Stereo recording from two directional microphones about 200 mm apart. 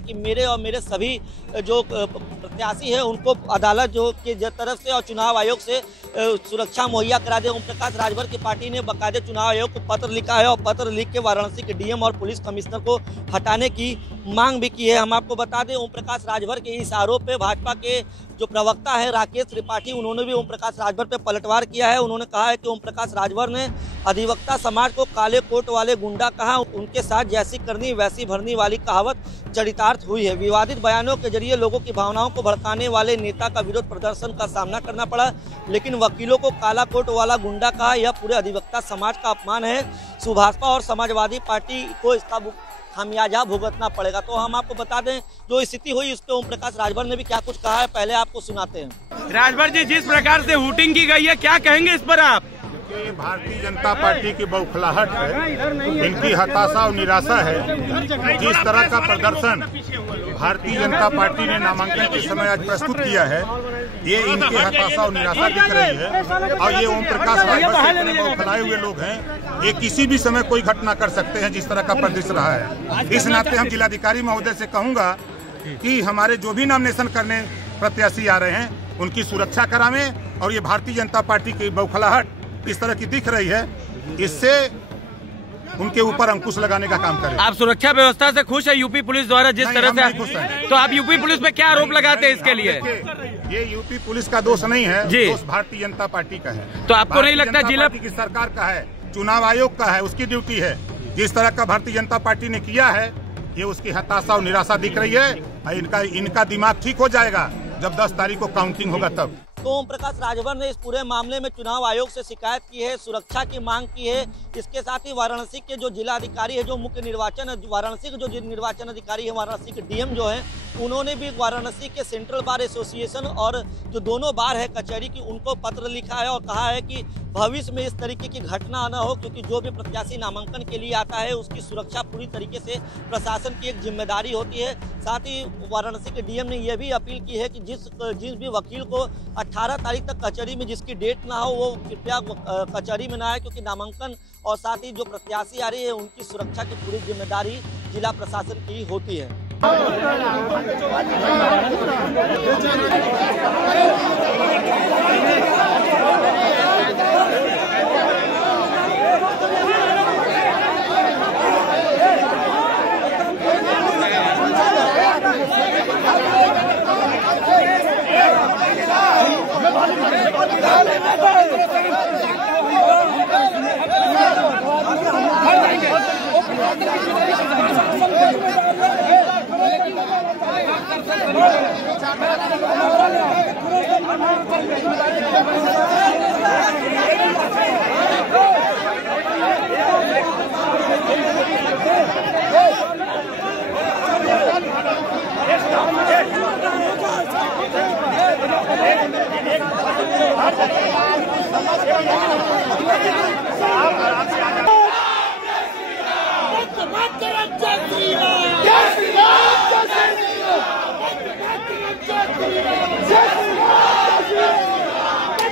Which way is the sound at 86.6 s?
20° right (ahead or behind).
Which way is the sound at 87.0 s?
Centre (ahead or behind).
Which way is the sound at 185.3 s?
20° right (ahead or behind).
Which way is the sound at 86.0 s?
Centre (ahead or behind).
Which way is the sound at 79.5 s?
25° right (ahead or behind).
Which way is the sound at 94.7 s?
5° right (ahead or behind).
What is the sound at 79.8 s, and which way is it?
Speech, centre (ahead or behind).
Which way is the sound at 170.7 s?
25° right (ahead or behind).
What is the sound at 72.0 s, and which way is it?
Speech, centre (ahead or behind).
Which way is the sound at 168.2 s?
40° right (ahead or behind).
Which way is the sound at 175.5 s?
30° right (ahead or behind).